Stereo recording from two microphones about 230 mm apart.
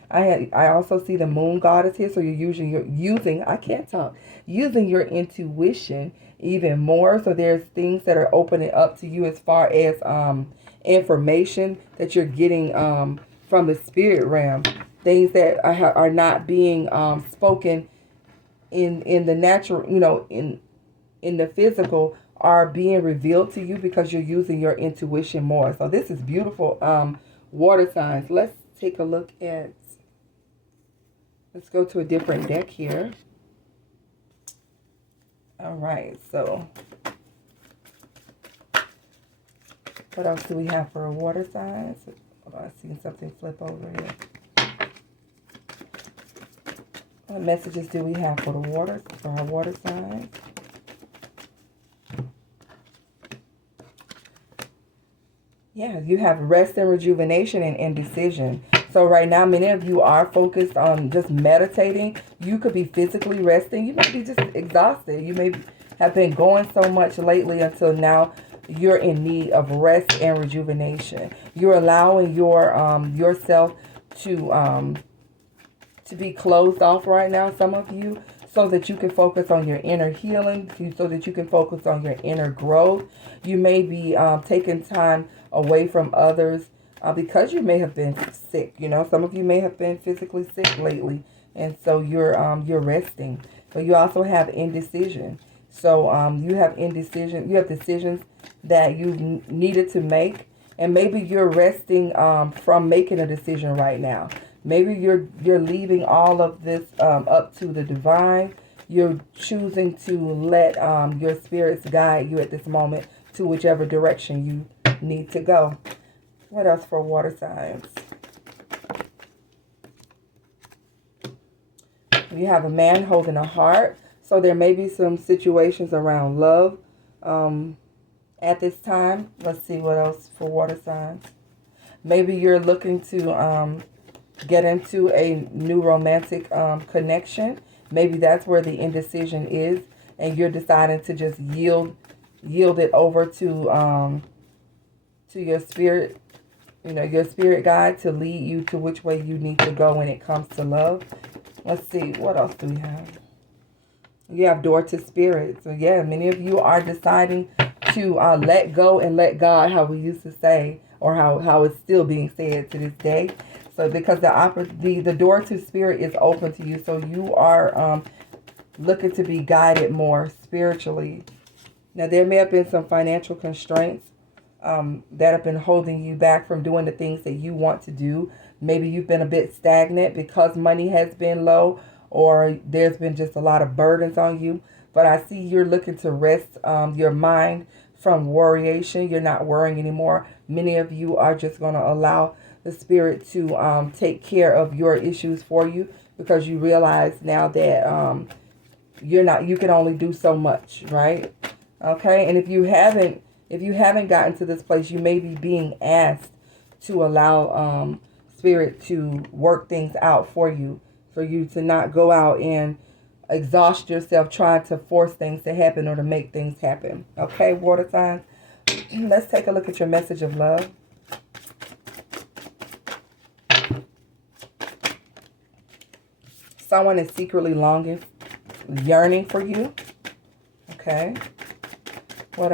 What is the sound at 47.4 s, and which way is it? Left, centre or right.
Speech, right.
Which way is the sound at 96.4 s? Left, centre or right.
Right.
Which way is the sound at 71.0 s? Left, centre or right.
Right.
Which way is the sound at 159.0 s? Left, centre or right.
Right.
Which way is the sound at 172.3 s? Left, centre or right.
Right.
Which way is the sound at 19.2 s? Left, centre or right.
Right.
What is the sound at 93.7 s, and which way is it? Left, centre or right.
Speech, right.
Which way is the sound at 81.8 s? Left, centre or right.
Right.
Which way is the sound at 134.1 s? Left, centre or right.
Right.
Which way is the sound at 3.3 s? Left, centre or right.
Right.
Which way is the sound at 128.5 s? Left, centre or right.
Right.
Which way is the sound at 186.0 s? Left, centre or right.
Right.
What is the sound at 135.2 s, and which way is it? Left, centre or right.
Speech, right.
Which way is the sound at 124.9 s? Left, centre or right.
Centre.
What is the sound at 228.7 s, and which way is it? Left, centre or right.
Speech, right.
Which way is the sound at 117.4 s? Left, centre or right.
Centre.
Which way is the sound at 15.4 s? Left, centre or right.
Right.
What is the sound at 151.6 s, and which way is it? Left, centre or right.
Speech, centre.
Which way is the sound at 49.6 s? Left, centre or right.
Centre.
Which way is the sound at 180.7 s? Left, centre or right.
Right.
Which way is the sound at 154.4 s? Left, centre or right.
Right.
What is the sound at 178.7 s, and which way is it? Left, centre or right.
Speech, right.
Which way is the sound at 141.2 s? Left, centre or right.
Right.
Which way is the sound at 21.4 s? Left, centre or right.
Right.